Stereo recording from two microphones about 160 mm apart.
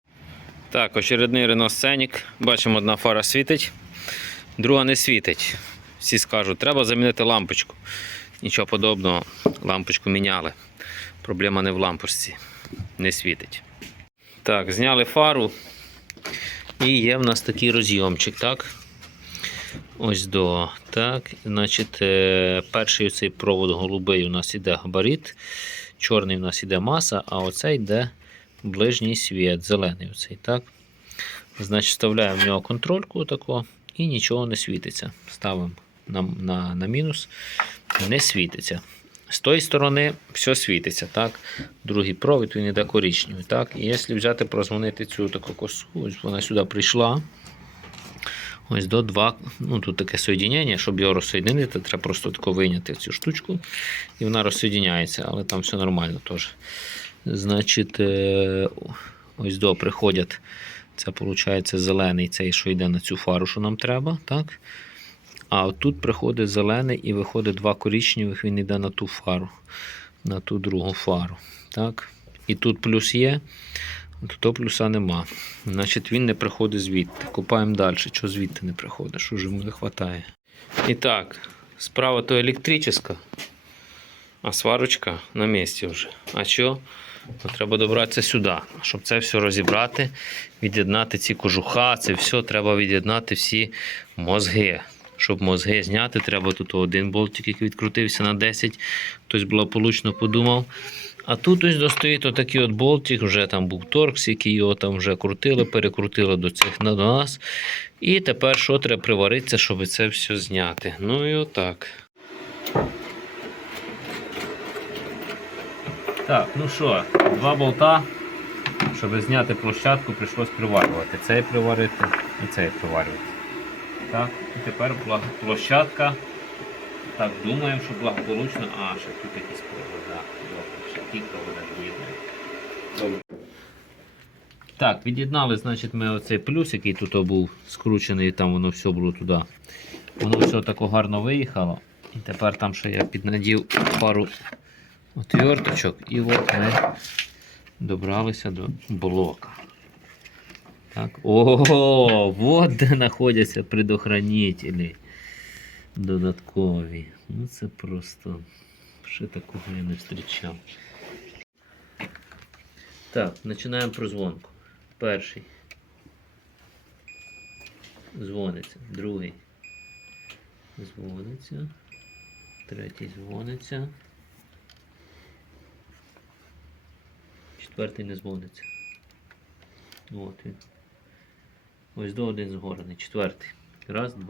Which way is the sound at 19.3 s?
10° left (ahead or behind).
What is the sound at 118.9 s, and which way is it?
Speech, 20° right (ahead or behind).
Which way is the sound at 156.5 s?
70° left (ahead or behind).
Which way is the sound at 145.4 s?
90° left.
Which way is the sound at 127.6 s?
Centre (ahead or behind).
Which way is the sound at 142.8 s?
75° left (ahead or behind).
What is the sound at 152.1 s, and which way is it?
Speech, 60° left (ahead or behind).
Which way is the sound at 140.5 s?
55° left (ahead or behind).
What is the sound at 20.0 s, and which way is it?
Speech, 10° left (ahead or behind).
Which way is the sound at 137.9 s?
90° left.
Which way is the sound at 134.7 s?
30° left (ahead or behind).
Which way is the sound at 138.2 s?
90° left.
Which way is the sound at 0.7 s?
10° left (ahead or behind).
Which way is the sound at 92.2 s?
5° left (ahead or behind).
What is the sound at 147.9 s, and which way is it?
Speech, 35° left (ahead or behind).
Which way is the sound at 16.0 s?
20° left (ahead or behind).